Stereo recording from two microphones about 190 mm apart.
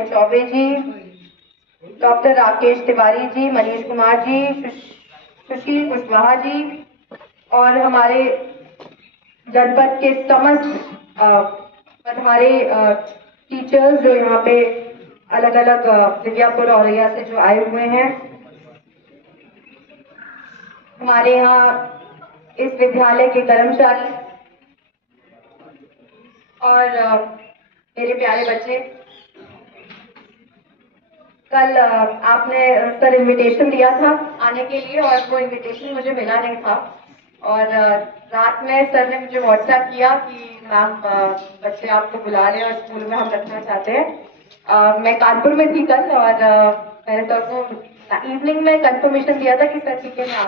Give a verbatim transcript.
चौबे जी, doctor Rakesh Tiwari ji, Manish Kumar ji, सुशील कुशवाहा जी और हमारे जनपद के समस्त हमारे टीचर्स जो यहाँ पे अलग अलग दिव्यापुर औरैया से जो आए हुए हैं। हमारे यहाँ इस विद्यालय के कर्मचारी और मेरे प्यारे बच्चे, कल आपने सर इनविटेशन दिया था आने के लिए और वो इनविटेशन मुझे मिला नहीं था और रात में सर ने मुझे व्हाट्सएप किया कि मैम बच्चे आपको बुला रहे हैं और स्कूल में हम रखना चाहते हैं। आ, मैं कानपुर में थी कल और मैंने सर को इवनिंग में कंफर्मेशन दिया था कि सर ठीक है मैं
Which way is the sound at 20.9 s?
45° left (ahead or behind).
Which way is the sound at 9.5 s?
45° left (ahead or behind).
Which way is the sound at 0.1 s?
45° left (ahead or behind).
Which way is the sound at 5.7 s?
35° left (ahead or behind).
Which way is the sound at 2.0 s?
45° left (ahead or behind).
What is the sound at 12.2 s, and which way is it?
A man's voice, 50° left (ahead or behind).